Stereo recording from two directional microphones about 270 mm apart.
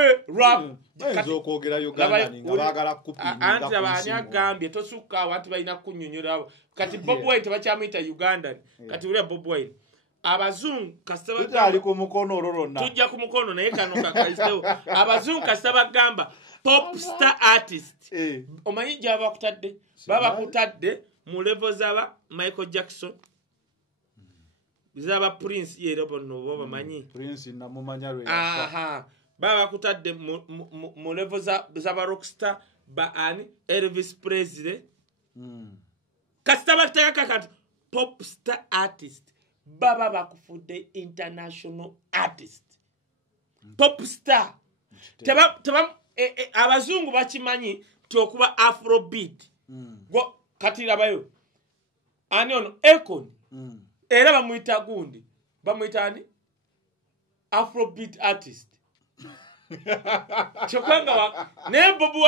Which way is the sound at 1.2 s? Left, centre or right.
Centre.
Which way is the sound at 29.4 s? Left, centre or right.
Right.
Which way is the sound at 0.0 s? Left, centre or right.
Right.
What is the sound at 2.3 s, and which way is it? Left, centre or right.
A man's voice, centre.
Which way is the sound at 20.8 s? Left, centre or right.
Right.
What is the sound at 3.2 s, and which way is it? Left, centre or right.
Speech, right.